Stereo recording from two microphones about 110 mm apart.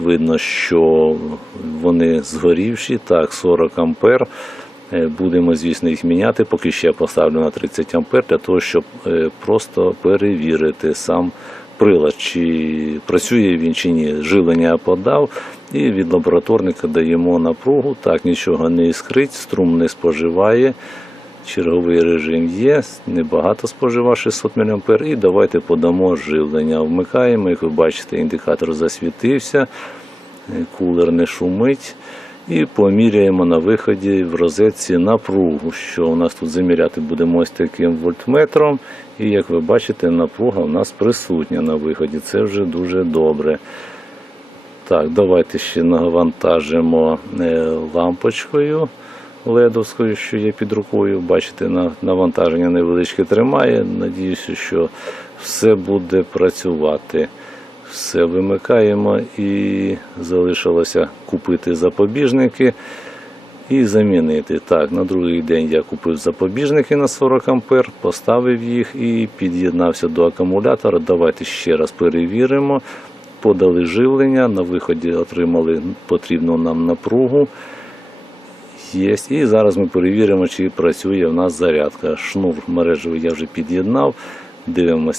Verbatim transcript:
Видно, що вони згорівші, так, сорок ампер. Будемо, звісно, їх міняти, поки ще поставлю на тридцять ампер, для того, щоб просто перевірити сам прилад, чи працює він, чи ні. Живлення я подав і від лабораторника даємо напругу, так, нічого не іскрить, струм не споживає, черговий режим є, небагато споживає, шістсот міліампер, і давайте подамо живлення. Вмикаємо, як ви бачите, індикатор засвітився, кулер не шумить. І поміряємо на виході в розетці напругу, що у нас тут заміряти будемо ось таким вольтметром. І як ви бачите, напруга у нас присутня на виході, це вже дуже добре. Так, давайте ще навантажимо лампочкою ледовською, що є під рукою. Бачите, навантаження невеличке тримає, надіюся, що все буде працювати. Все, вимикаємо і залишилося купити запобіжники і замінити. Так, на другий день я купив запобіжники на сорок ампер, поставив їх і під'єднався до акумулятора. Давайте ще раз перевіримо. Подали живлення, на виході отримали потрібну нам напругу. Є. І зараз ми перевіримо, чи працює в нас зарядка. Шнур мережевий я вже під'єднав. Дивимося.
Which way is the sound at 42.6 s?
15° right (ahead or behind).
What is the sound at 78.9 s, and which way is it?
Speech, centre (ahead or behind).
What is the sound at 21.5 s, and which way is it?
Speech, centre (ahead or behind).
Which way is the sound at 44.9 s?
10° right (ahead or behind).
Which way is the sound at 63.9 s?
5° right (ahead or behind).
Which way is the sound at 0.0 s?
Centre (ahead or behind).